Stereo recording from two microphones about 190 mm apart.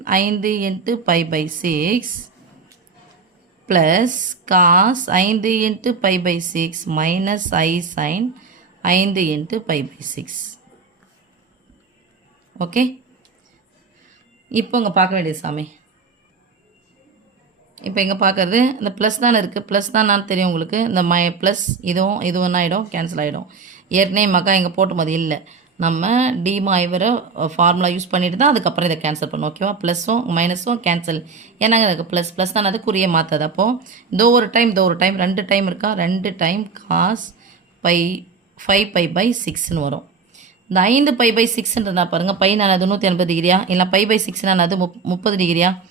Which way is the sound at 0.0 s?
45° right (ahead or behind).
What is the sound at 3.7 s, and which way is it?
A woman's voice, 45° right (ahead or behind).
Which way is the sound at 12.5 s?
40° right (ahead or behind).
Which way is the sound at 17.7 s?
45° right (ahead or behind).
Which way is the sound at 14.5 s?
40° right (ahead or behind).